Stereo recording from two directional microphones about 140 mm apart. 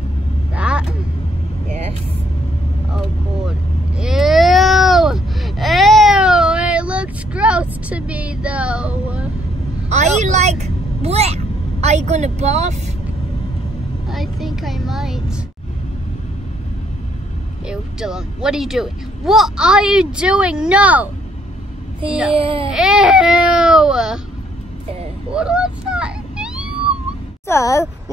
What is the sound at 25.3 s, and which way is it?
Vehicle, 5° right (ahead or behind).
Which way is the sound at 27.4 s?
20° left (ahead or behind).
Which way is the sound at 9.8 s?
55° right (ahead or behind).